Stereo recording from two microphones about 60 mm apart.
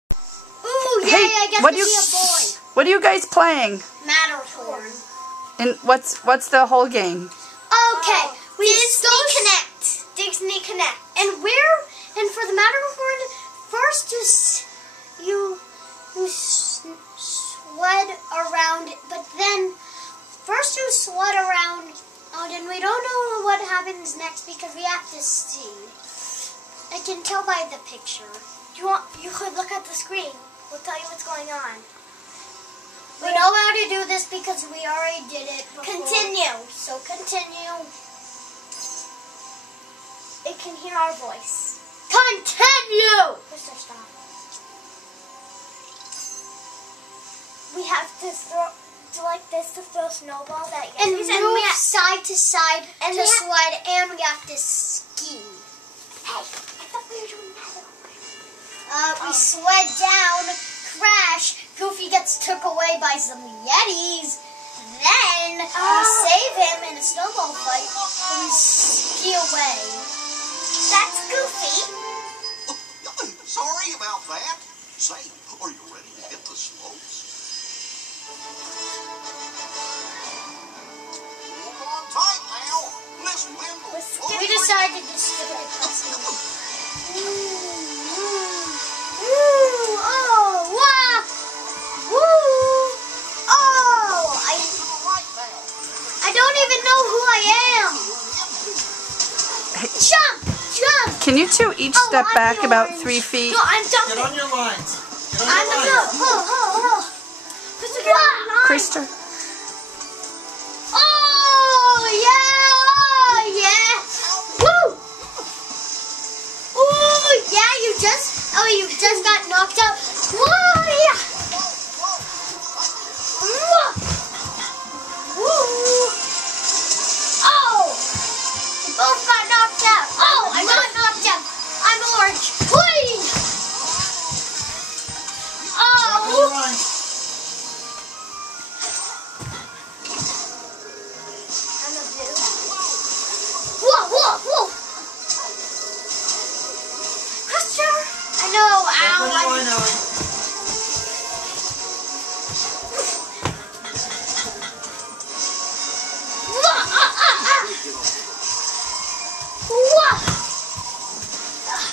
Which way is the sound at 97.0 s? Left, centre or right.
Right.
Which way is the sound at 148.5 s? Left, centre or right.
Right.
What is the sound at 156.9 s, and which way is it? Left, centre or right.
Crow, centre.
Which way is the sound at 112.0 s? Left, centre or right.
Centre.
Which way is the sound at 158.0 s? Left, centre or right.
Right.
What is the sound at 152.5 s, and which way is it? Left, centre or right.
Music, right.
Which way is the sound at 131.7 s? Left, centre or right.
Centre.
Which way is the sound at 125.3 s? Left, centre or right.
Right.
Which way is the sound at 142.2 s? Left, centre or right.
Right.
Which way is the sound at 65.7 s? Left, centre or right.
Centre.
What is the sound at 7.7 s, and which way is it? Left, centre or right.
Child singing, centre.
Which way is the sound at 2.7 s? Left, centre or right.
Right.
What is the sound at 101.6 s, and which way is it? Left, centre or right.
A child's voice, centre.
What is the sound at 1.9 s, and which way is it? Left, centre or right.
Speech, centre.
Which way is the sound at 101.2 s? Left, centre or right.
Centre.